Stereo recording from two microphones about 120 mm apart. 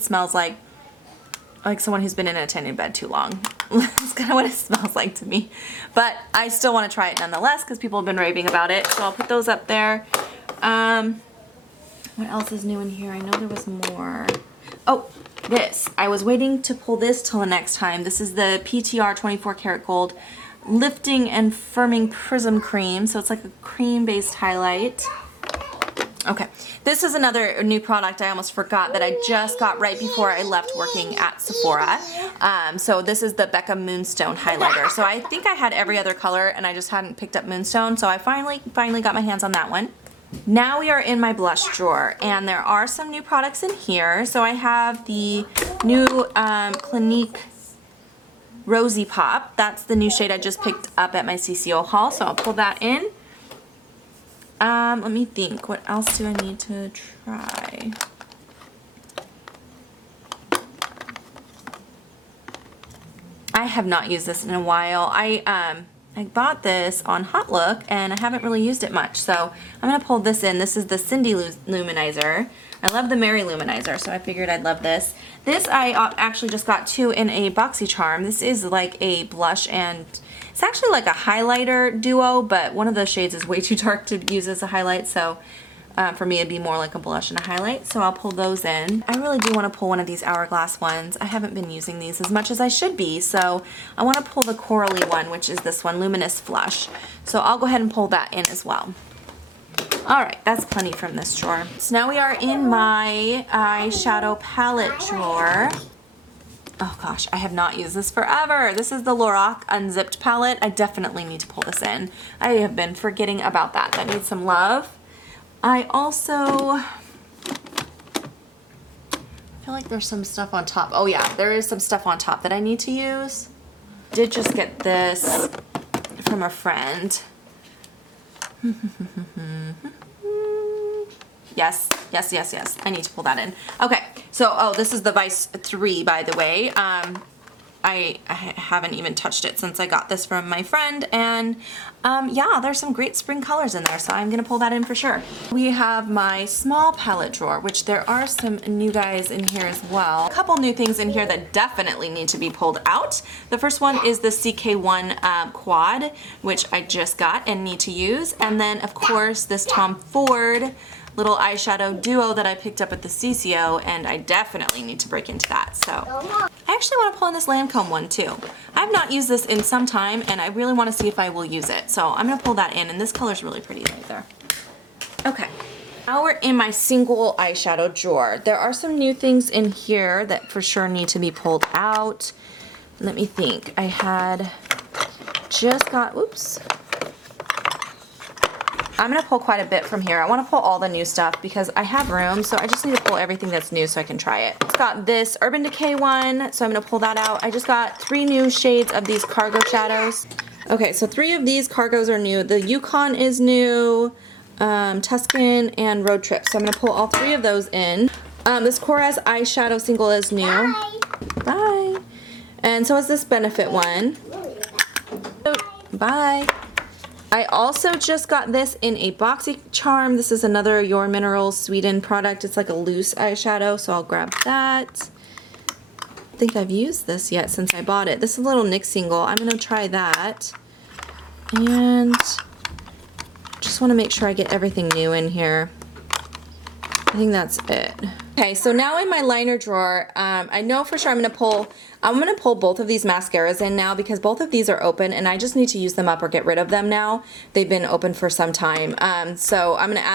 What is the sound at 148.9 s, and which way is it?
A woman's voice, 65° right (ahead or behind).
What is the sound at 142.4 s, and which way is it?
A woman's voice, 60° right (ahead or behind).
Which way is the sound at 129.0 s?
25° right (ahead or behind).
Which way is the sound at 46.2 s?
20° right (ahead or behind).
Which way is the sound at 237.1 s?
35° right (ahead or behind).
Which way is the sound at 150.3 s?
65° right (ahead or behind).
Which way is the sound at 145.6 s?
30° right (ahead or behind).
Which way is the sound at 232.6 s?
5° left (ahead or behind).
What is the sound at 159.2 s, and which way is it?
Speech, 60° right (ahead or behind).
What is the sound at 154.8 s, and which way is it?
A woman's voice, 55° right (ahead or behind).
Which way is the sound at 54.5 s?
20° right (ahead or behind).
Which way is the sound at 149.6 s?
40° right (ahead or behind).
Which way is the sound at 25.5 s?
5° left (ahead or behind).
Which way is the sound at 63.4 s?
20° right (ahead or behind).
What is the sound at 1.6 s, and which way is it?
A woman's voice, 20° right (ahead or behind).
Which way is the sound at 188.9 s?
25° right (ahead or behind).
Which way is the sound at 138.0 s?
60° right (ahead or behind).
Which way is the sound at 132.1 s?
25° right (ahead or behind).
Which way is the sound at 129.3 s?
20° right (ahead or behind).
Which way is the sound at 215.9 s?
35° right (ahead or behind).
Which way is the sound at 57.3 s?
Centre (ahead or behind).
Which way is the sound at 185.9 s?
30° right (ahead or behind).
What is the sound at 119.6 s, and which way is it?
A woman's voice, 20° right (ahead or behind).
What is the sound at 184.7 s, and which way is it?
Typing, 5° right (ahead or behind).